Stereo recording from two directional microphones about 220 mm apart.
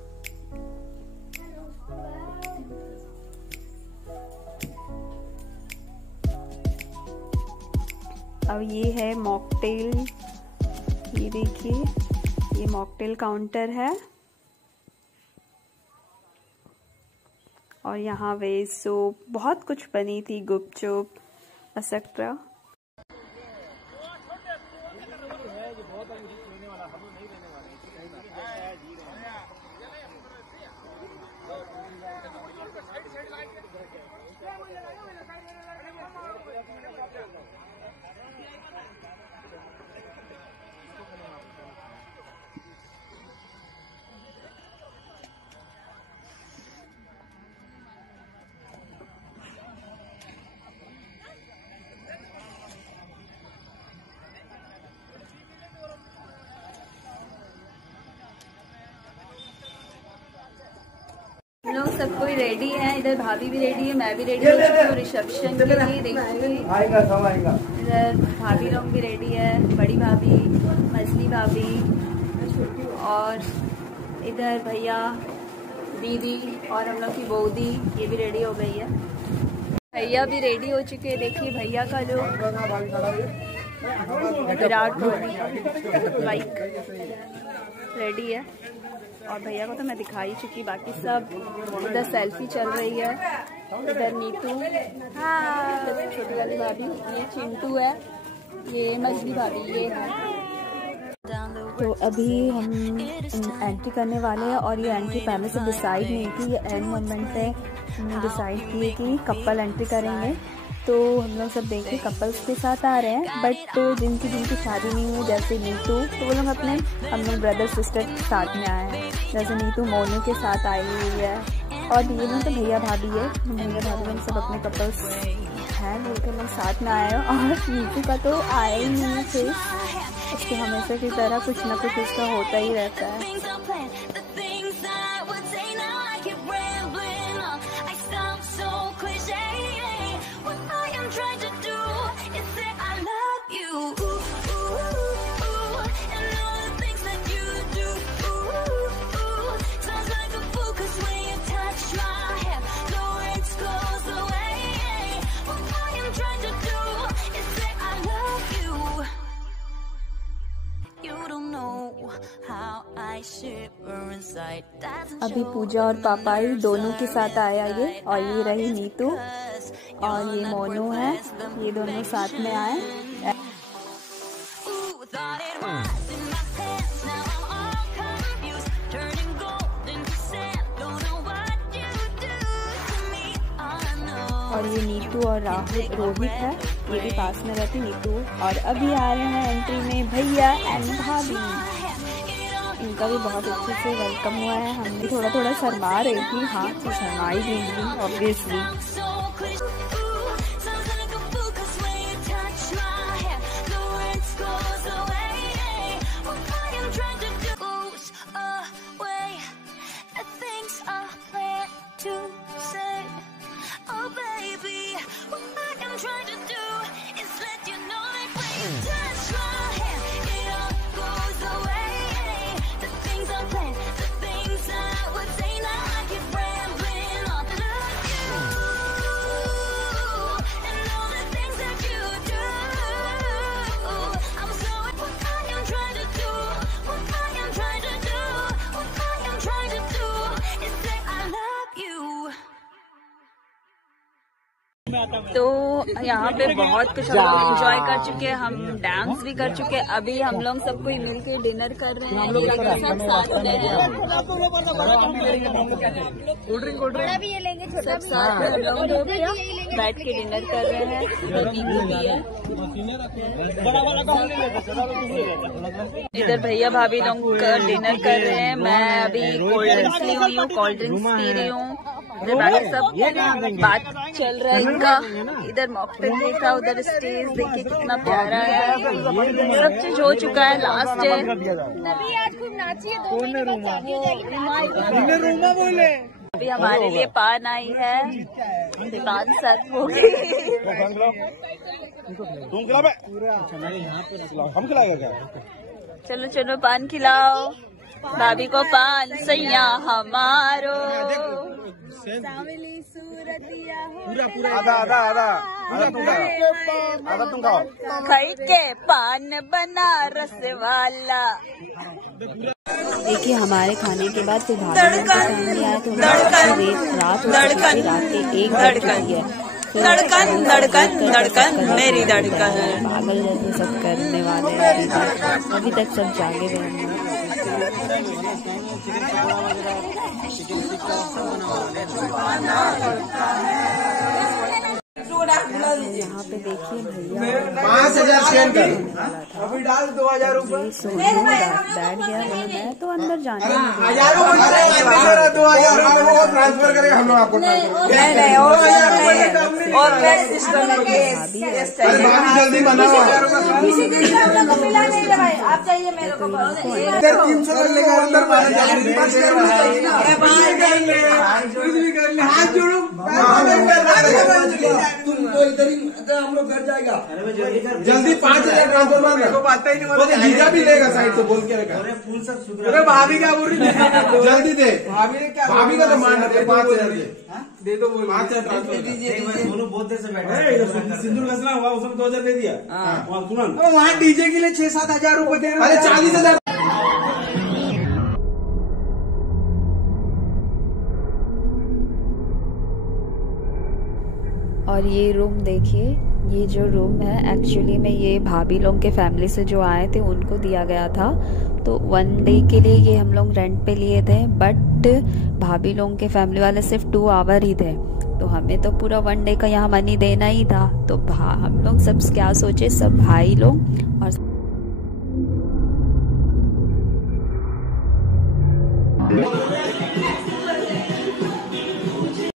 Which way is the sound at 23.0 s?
20° left (ahead or behind).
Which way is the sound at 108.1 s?
Centre (ahead or behind).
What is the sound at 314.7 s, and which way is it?
A woman's voice, 5° right (ahead or behind).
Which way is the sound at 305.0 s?
15° left (ahead or behind).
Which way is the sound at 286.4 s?
10° left (ahead or behind).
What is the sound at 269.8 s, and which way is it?
Speech, 30° right (ahead or behind).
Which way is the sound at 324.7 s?
15° right (ahead or behind).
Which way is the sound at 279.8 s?
5° right (ahead or behind).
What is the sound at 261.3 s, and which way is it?
Speech, 25° left (ahead or behind).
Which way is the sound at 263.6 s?
25° left (ahead or behind).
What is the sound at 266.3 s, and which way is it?
A woman's voice, centre (ahead or behind).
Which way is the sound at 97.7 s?
20° left (ahead or behind).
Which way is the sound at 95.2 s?
Centre (ahead or behind).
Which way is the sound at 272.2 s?
5° right (ahead or behind).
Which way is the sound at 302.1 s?
35° right (ahead or behind).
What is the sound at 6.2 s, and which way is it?
Music, centre (ahead or behind).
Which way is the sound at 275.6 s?
10° right (ahead or behind).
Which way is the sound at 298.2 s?
5° left (ahead or behind).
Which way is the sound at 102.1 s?
Centre (ahead or behind).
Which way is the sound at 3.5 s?
Centre (ahead or behind).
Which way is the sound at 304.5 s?
15° left (ahead or behind).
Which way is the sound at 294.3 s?
30° left (ahead or behind).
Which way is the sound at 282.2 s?
45° right (ahead or behind).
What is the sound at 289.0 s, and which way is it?
A woman's voice, 10° left (ahead or behind).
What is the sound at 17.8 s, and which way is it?
Speech, 5° left (ahead or behind).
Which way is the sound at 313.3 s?
45° left (ahead or behind).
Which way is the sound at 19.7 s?
5° left (ahead or behind).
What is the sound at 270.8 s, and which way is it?
A man's voice, 45° right (ahead or behind).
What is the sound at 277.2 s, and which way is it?
A woman's voice, 10° right (ahead or behind).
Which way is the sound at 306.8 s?
20° left (ahead or behind).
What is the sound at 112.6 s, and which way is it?
Speech, centre (ahead or behind).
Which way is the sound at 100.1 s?
35° right (ahead or behind).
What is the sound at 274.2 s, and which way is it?
Speech, 20° right (ahead or behind).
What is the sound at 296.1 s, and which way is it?
A woman's voice, 10° left (ahead or behind).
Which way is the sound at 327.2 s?
15° left (ahead or behind).